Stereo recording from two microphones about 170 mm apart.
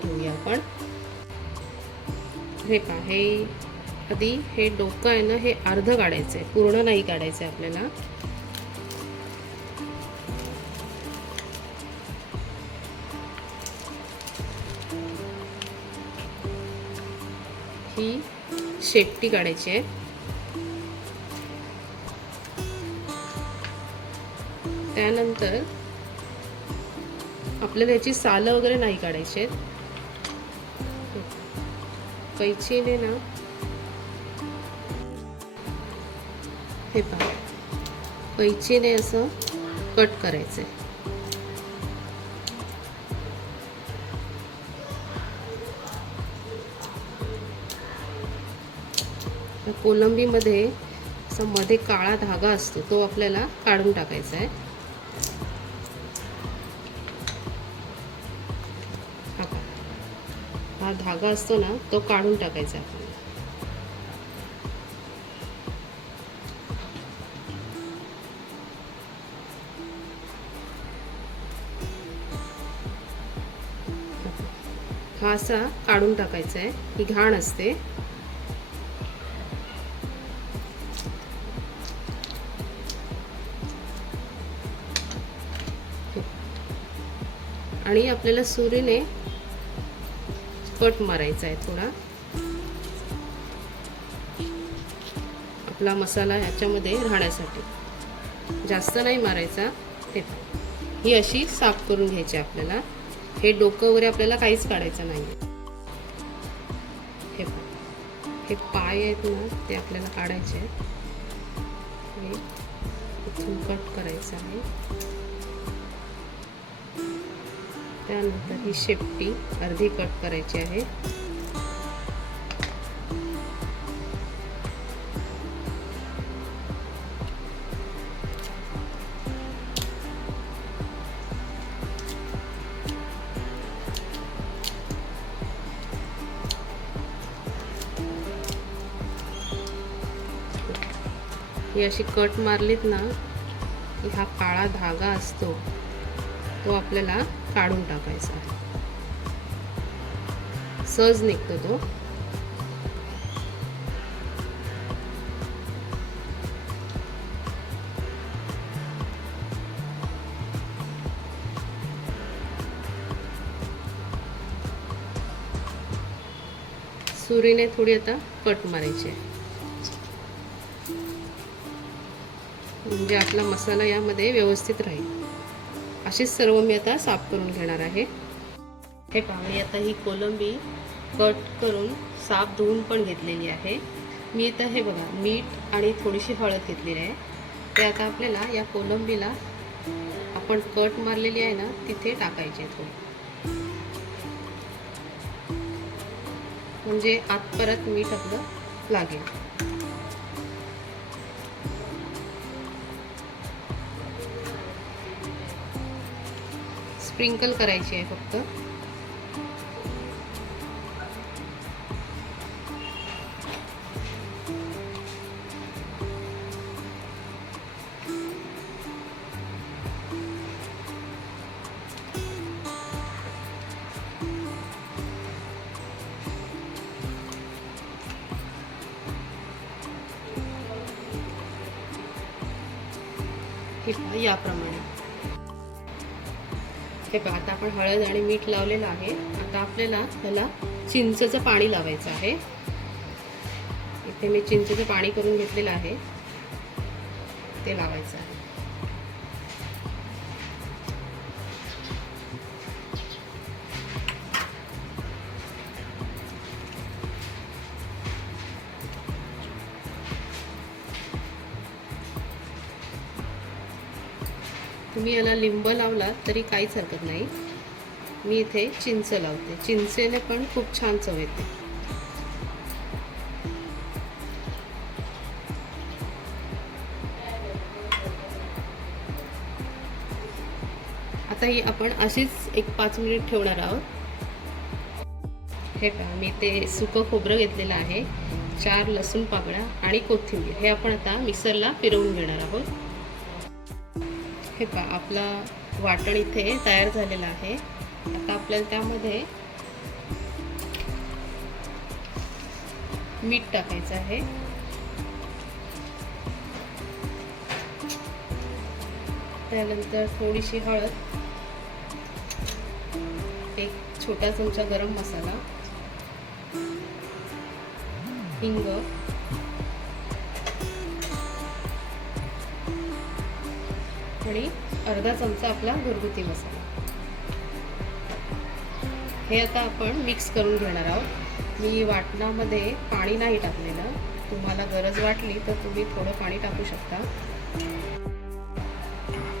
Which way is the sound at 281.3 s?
70° right (ahead or behind).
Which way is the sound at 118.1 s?
55° right (ahead or behind).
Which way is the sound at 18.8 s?
75° right (ahead or behind).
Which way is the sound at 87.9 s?
55° right (ahead or behind).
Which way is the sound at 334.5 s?
75° right (ahead or behind).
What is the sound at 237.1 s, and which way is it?
A woman's voice, 65° right (ahead or behind).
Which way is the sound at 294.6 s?
50° right (ahead or behind).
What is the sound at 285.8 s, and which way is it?
A woman's voice, 55° right (ahead or behind).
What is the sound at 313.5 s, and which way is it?
Speech, 70° right (ahead or behind).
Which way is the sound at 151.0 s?
60° right (ahead or behind).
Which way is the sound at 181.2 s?
45° right (ahead or behind).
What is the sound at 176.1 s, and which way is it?
A woman's voice, 60° right (ahead or behind).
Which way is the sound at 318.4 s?
60° right (ahead or behind).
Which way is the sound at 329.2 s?
55° right (ahead or behind).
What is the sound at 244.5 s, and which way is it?
A woman's voice, 60° right (ahead or behind).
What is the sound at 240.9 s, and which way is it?
A woman's voice, 50° right (ahead or behind).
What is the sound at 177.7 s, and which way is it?
Speech, 60° right (ahead or behind).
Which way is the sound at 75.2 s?
60° right (ahead or behind).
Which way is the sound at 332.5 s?
70° right (ahead or behind).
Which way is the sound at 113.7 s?
60° right (ahead or behind).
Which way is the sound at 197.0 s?
60° right (ahead or behind).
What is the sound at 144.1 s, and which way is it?
A woman's voice, 60° right (ahead or behind).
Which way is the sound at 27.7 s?
60° right (ahead or behind).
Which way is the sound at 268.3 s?
60° right (ahead or behind).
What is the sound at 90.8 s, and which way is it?
Speech, 55° right (ahead or behind).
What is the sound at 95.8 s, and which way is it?
Speech, 50° right (ahead or behind).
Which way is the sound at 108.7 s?
55° right (ahead or behind).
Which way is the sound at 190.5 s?
55° right (ahead or behind).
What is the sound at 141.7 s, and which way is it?
A woman's voice, 60° right (ahead or behind).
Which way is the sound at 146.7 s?
60° right (ahead or behind).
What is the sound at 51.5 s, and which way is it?
Speech, 55° right (ahead or behind).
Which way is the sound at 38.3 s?
65° right (ahead or behind).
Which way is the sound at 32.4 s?
65° right (ahead or behind).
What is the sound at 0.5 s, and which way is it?
Speech, 45° right (ahead or behind).